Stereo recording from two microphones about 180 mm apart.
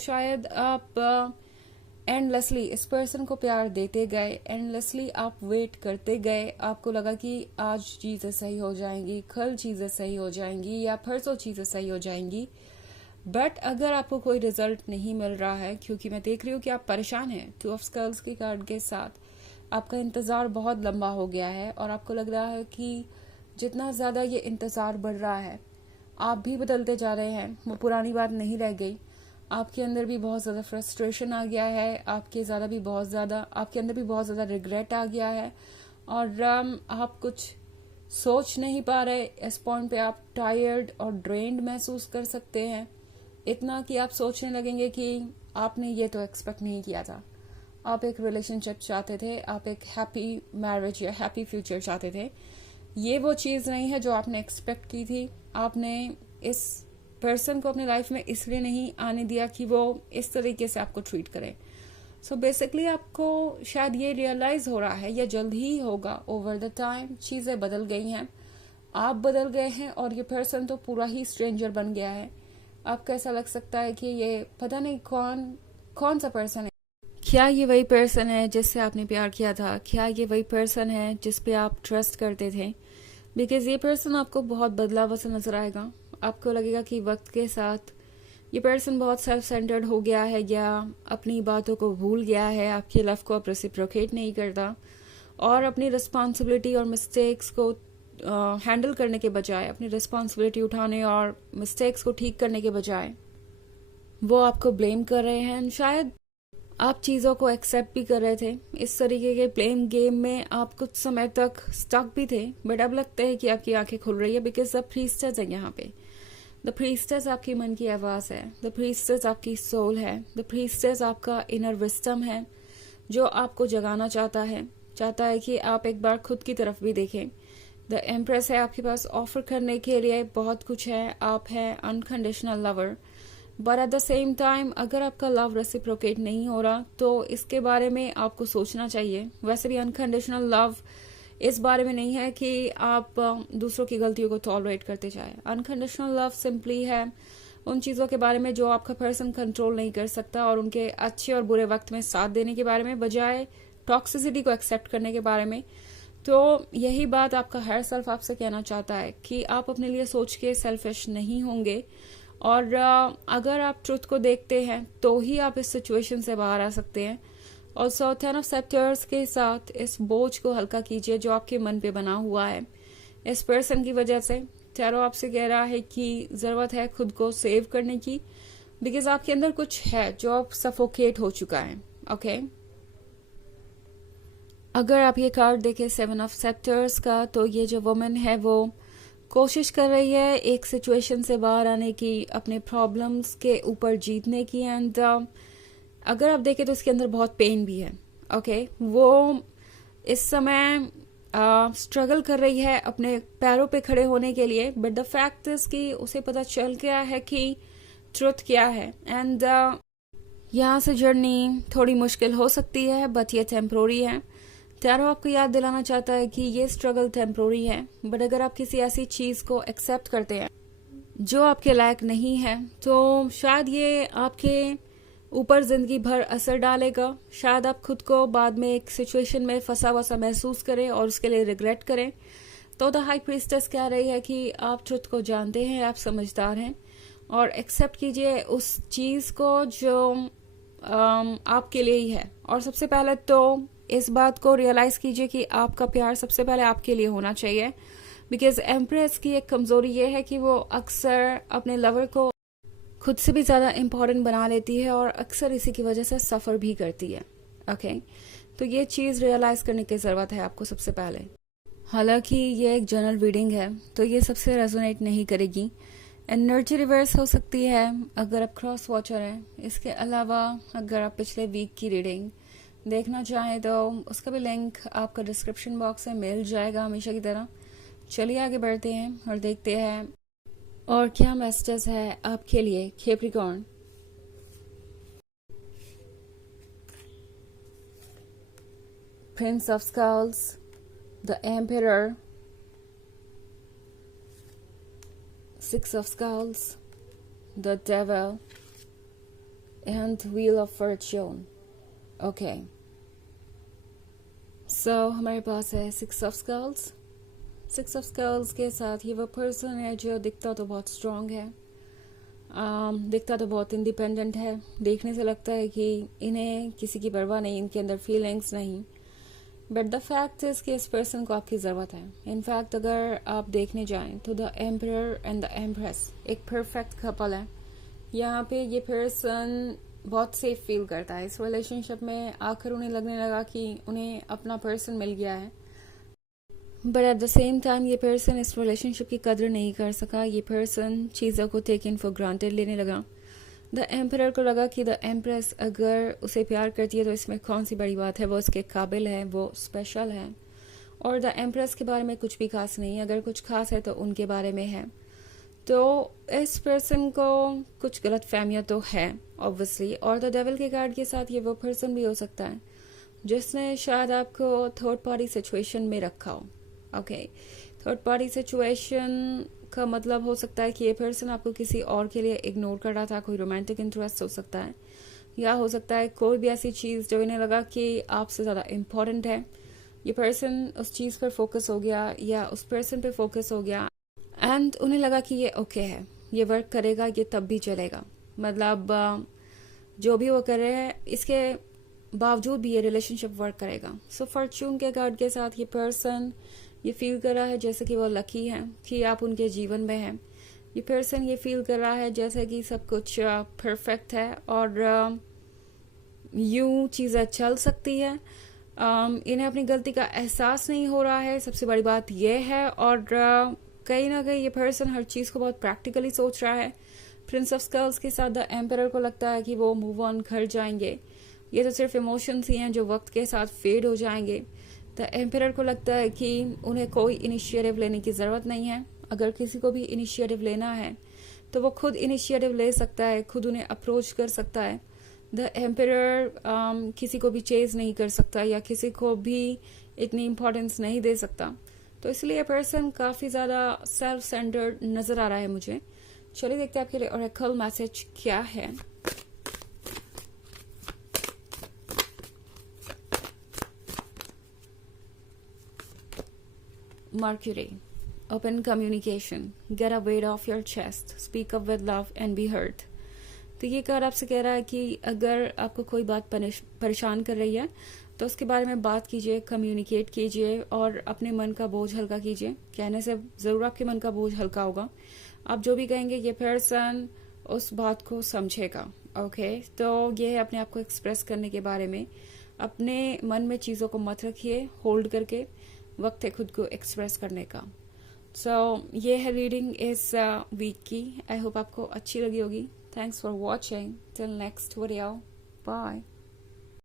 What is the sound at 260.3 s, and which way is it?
A woman's voice, 45° right (ahead or behind).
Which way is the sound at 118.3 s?
40° right (ahead or behind).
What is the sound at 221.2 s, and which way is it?
A woman's voice, 45° right (ahead or behind).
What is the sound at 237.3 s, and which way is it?
A woman's voice, 40° right (ahead or behind).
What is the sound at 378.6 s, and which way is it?
A woman's voice, 35° right (ahead or behind).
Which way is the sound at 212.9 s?
45° right (ahead or behind).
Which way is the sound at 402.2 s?
40° right (ahead or behind).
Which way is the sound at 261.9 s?
45° right (ahead or behind).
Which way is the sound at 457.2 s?
35° right (ahead or behind).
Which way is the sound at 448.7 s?
10° right (ahead or behind).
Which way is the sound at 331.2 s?
15° right (ahead or behind).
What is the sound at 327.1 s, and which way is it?
Speech, 25° right (ahead or behind).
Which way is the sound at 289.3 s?
25° right (ahead or behind).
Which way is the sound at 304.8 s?
35° right (ahead or behind).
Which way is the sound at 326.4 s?
10° right (ahead or behind).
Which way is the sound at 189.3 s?
40° right (ahead or behind).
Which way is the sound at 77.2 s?
45° right (ahead or behind).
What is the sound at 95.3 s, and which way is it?
A woman's voice, 40° right (ahead or behind).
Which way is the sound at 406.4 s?
45° right (ahead or behind).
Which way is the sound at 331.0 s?
15° right (ahead or behind).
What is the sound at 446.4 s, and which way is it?
Speech, 30° right (ahead or behind).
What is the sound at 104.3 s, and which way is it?
A woman's voice, 40° right (ahead or behind).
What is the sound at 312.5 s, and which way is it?
A woman's voice, 35° right (ahead or behind).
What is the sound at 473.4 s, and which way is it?
Speech, 40° right (ahead or behind).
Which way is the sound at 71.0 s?
25° right (ahead or behind).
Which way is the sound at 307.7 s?
30° right (ahead or behind).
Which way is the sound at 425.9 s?
35° right (ahead or behind).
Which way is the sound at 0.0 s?
35° right (ahead or behind).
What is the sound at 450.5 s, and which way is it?
Shuffling cards, 10° right (ahead or behind).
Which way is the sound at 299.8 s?
35° right (ahead or behind).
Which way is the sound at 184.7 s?
40° right (ahead or behind).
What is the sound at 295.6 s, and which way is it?
Speech, 35° right (ahead or behind).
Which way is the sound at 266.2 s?
55° right (ahead or behind).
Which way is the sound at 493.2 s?
25° right (ahead or behind).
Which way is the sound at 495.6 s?
15° right (ahead or behind).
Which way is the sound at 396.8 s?
40° right (ahead or behind).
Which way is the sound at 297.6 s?
35° right (ahead or behind).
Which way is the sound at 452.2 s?
25° right (ahead or behind).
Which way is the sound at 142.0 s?
35° right (ahead or behind).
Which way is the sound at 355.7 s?
45° right (ahead or behind).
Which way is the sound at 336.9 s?
40° right (ahead or behind).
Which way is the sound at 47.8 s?
20° right (ahead or behind).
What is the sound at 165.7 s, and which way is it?
A woman's voice, 35° right (ahead or behind).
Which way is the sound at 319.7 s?
30° right (ahead or behind).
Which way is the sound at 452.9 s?
10° right (ahead or behind).